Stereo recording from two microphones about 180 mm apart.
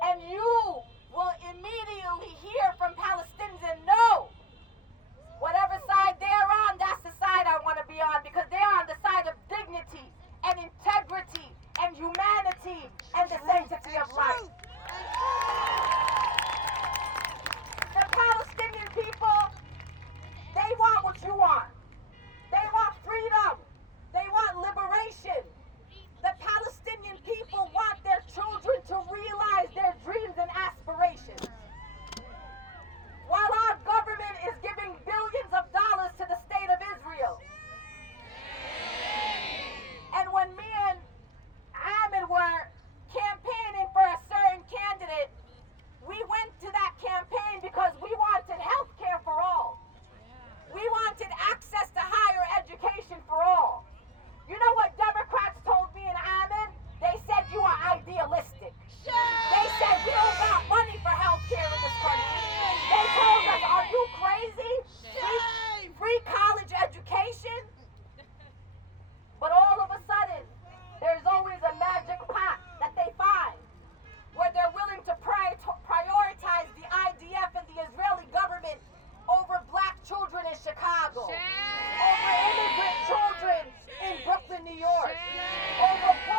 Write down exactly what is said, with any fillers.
and you will immediately hear from Palestinians and know whatever side they're on, that's the side I want to be on, because they're on the side of dignity and integrity and humanity and the sanctity of life. The Palestinian people, they want what you want. They want freedom. They want liberation. The Palestinian people want their children to realize their dreams and aspirations. While our government is giving billions of dollars to the state of Israel. And when me and Ahmed were campaigning for a certain candidate, we went to that campaign because we wanted health care for all. We wanted access to higher education for all. You know what Democrats told me and Ahmed? They said you are idealistic. They said we don't got money for health care in this country. They told us, are you crazy? Free, free college education? But all of a sudden, there's always a magic pot that they find where they're willing to pri- prioritize the I D F and the Israeli government over black children in Chicago, Shame. over immigrant children in Brooklyn, New York, Shame. over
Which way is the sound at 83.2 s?
10° left (ahead or behind).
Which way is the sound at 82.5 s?
30° left (ahead or behind).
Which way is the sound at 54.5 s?
10° right (ahead or behind).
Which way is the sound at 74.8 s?
10° right (ahead or behind).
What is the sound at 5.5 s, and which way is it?
Child singing, 5° right (ahead or behind).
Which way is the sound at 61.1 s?
10° right (ahead or behind).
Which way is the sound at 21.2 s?
40° left (ahead or behind).